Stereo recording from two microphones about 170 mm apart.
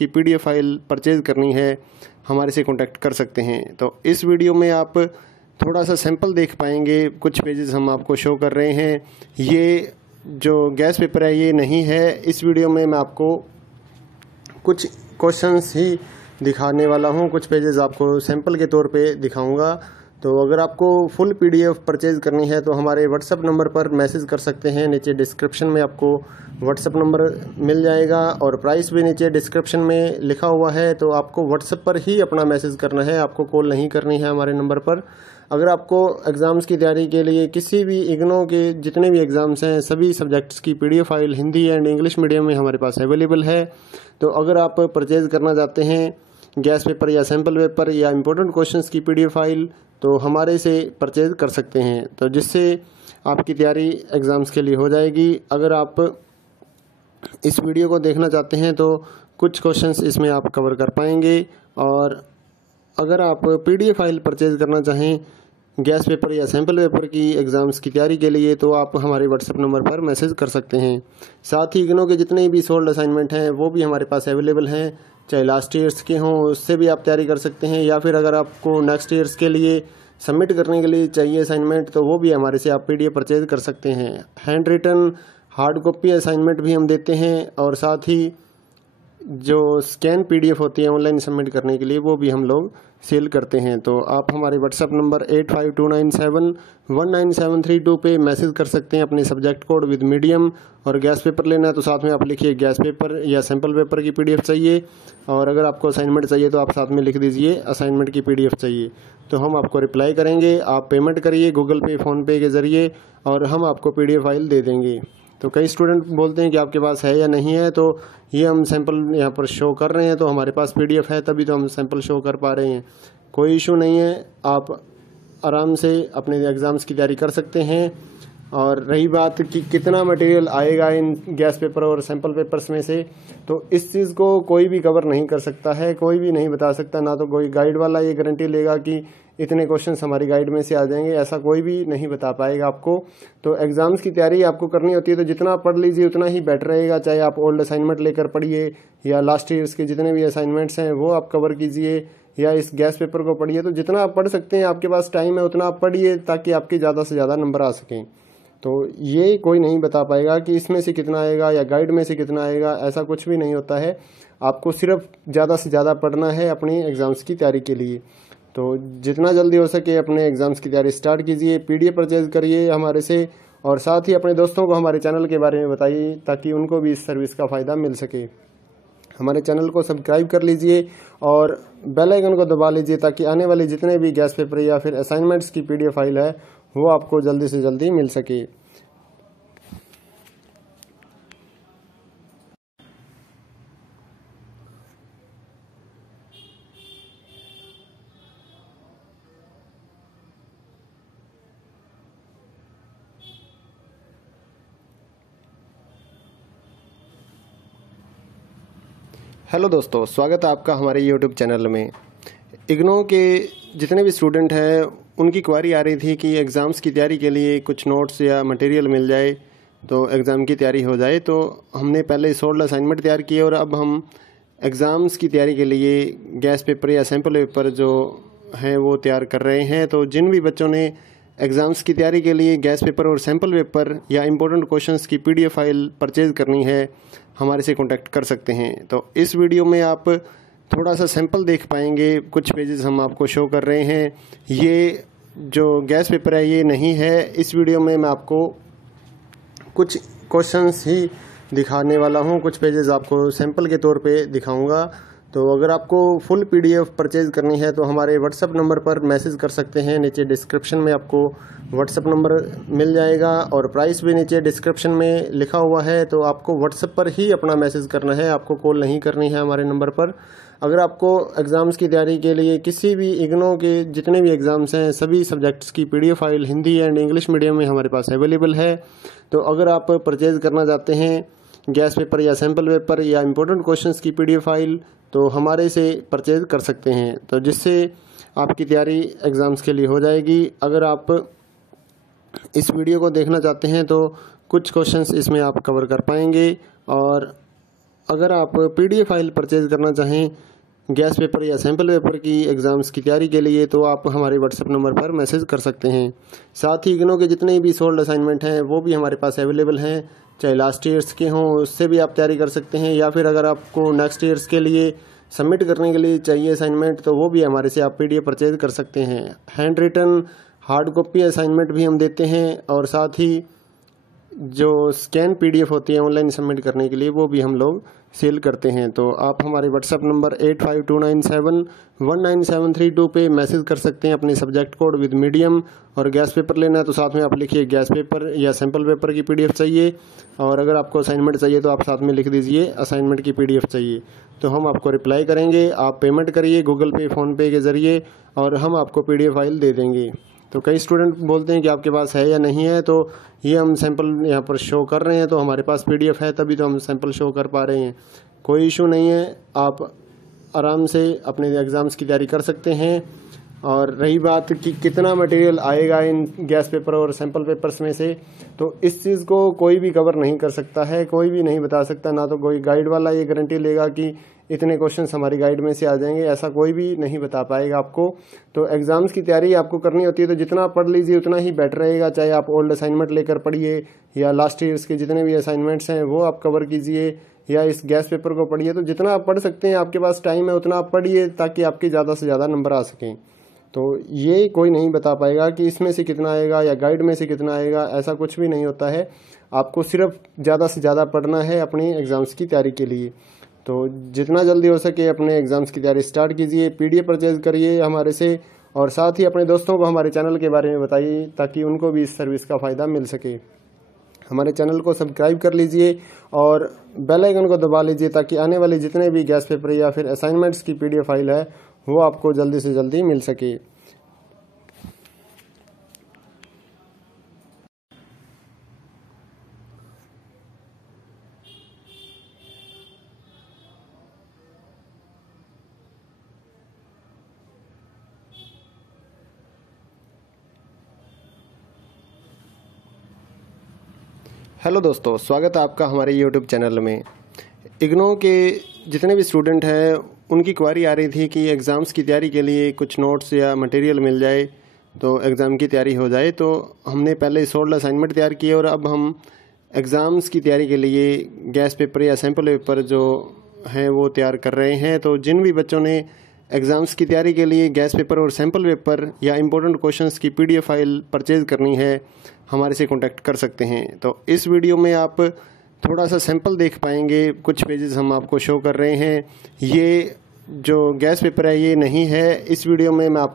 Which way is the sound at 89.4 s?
45° right (ahead or behind).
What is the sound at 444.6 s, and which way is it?
A man's voice, 45° right (ahead or behind).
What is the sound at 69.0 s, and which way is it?
Speech, 40° right (ahead or behind).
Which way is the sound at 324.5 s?
45° right (ahead or behind).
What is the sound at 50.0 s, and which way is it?
Speech, 30° right (ahead or behind).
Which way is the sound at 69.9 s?
55° right (ahead or behind).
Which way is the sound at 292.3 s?
55° right (ahead or behind).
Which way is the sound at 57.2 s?
55° right (ahead or behind).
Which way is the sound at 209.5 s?
50° right (ahead or behind).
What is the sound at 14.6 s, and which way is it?
Speech, 25° right (ahead or behind).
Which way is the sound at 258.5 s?
10° right (ahead or behind).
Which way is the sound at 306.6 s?
40° right (ahead or behind).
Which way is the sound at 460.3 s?
55° right (ahead or behind).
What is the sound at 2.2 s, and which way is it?
Speech, 50° right (ahead or behind).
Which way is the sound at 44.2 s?
35° right (ahead or behind).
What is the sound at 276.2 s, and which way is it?
A man's voice, 35° right (ahead or behind).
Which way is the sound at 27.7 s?
35° right (ahead or behind).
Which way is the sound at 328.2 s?
55° right (ahead or behind).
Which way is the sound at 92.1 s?
45° right (ahead or behind).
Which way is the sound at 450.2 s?
40° right (ahead or behind).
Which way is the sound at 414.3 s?
20° right (ahead or behind).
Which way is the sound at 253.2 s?
30° right (ahead or behind).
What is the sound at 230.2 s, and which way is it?
Speech, 50° right (ahead or behind).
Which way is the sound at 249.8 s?
20° right (ahead or behind).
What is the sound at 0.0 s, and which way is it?
Speech, 50° right (ahead or behind).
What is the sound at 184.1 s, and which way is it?
Speech, 15° right (ahead or behind).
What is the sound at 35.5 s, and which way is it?
A man's voice, 20° right (ahead or behind).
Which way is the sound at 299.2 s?
45° right (ahead or behind).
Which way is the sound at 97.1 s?
45° right (ahead or behind).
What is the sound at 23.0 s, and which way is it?
A man's voice, 20° right (ahead or behind).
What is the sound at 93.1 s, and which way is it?
A man's voice, 55° right (ahead or behind).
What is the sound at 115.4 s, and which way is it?
A man's voice, 50° right (ahead or behind).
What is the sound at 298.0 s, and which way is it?
Speech, 60° right (ahead or behind).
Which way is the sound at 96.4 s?
35° right (ahead or behind).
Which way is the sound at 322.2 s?
40° right (ahead or behind).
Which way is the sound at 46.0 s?
40° right (ahead or behind).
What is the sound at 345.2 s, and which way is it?
A man's voice, 45° right (ahead or behind).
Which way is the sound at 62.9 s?
60° right (ahead or behind).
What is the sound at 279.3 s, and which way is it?
A man's voice, 35° right (ahead or behind).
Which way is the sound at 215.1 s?
45° right (ahead or behind).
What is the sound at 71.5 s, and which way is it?
Speech, 40° right (ahead or behind).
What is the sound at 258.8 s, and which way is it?
A man's voice, 25° right (ahead or behind).